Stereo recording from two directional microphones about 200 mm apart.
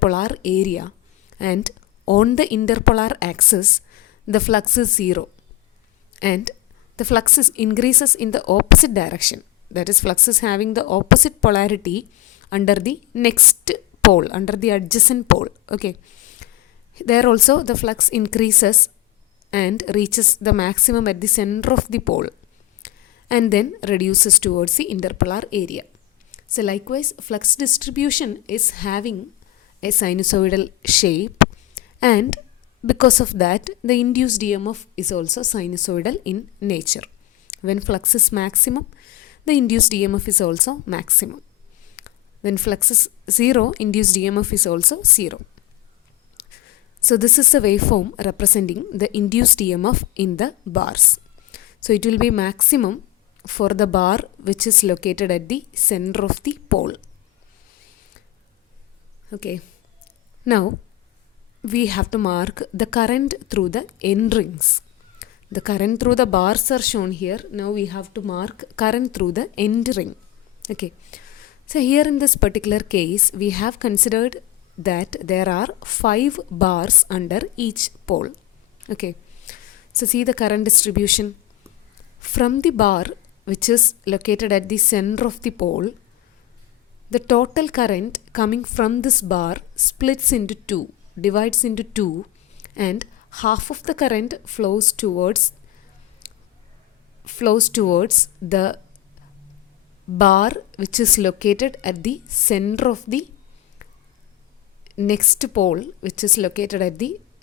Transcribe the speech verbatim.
polar area, and on the interpolar axis the flux is zero, and the flux is increases in the opposite direction, that is flux is having the opposite polarity under the next pole, under the adjacent pole. Okay, there also the flux increases and reaches the maximum at the center of the pole and then reduces towards the interpolar area. So likewise, flux distribution is having a sinusoidal shape, and because of that the induced E M F is also sinusoidal in nature. When flux is maximum, the induced E M F is also maximum. When flux is zero, induced E M F is also zero. So this is the waveform representing the induced E M F in the bars. So it will be maximum for the bar which is located at the center of the pole. Okay, now we have to mark the current through the end rings. The current through the bars are shown here. Now we have to mark current through the end ring. Okay, so here in this particular case we have considered that there are five bars under each pole. Okay, so see the current distribution from the bar which is located at the center of the pole. The total current coming from this bar splits into two, divides into two, and half of the current flows towards flows towards the bar which is located at the center of the next pole, which is located at the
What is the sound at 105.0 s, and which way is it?
A woman's voice, 40° left (ahead or behind).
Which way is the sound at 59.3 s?
50° left (ahead or behind).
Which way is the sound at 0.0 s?
45° left (ahead or behind).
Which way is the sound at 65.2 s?
45° left (ahead or behind).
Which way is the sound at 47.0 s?
50° left (ahead or behind).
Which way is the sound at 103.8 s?
40° left (ahead or behind).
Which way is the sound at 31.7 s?
45° left (ahead or behind).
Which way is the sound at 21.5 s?
45° left (ahead or behind).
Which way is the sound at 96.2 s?
40° left (ahead or behind).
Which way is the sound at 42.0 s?
50° left (ahead or behind).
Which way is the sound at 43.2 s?
50° left (ahead or behind).